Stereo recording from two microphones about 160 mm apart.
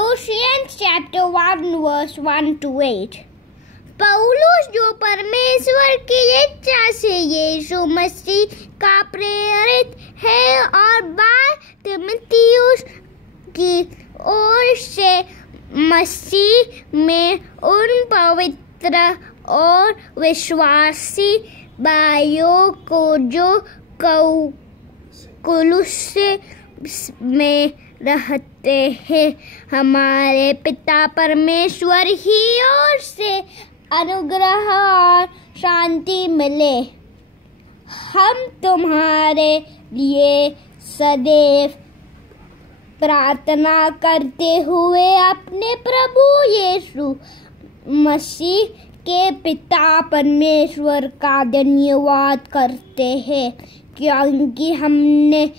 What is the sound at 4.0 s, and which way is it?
A woman's voice, 55° left (ahead or behind).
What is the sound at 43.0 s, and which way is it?
A child's voice, 35° left (ahead or behind).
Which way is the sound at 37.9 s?
35° left (ahead or behind).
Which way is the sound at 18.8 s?
55° left (ahead or behind).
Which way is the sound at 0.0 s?
40° left (ahead or behind).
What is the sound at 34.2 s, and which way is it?
Child singing, 25° left (ahead or behind).